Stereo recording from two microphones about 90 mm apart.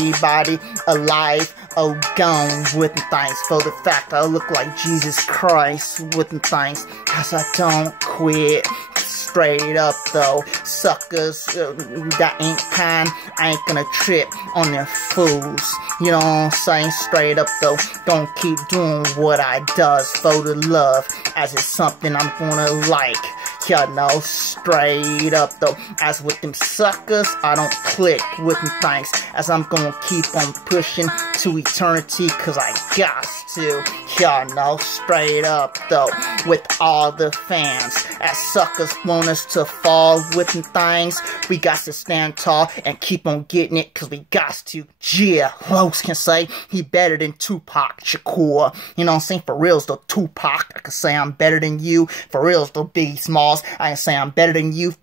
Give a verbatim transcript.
body alive, oh gone with the things for the fact I look like Jesus Christ with the things, cause I don't quit. Straight up though, suckers uh, that ain't kind, I ain't gonna trip on their fools. You know what I'm saying? Straight up though, gonna keep doing what I does for the love, as it's something I'm gonna like. You know, straight up though, as with them suckers, I don't click with them things, as I'm gonna keep on pushing to eternity, cause I got to. You know, straight up though, with all the fans, as suckers want us to fall with them things, we got to stand tall and keep on getting it, cause we got to. Yeah, Los can say he better than Tupac Shakur. You know what I'm saying? For reals though, Tupac, I can say I'm better than you. For reals though, Biggie Smalls, I can say I'm better than you.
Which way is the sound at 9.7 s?
35° left (ahead or behind).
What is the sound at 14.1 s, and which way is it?
Speech, 40° left (ahead or behind).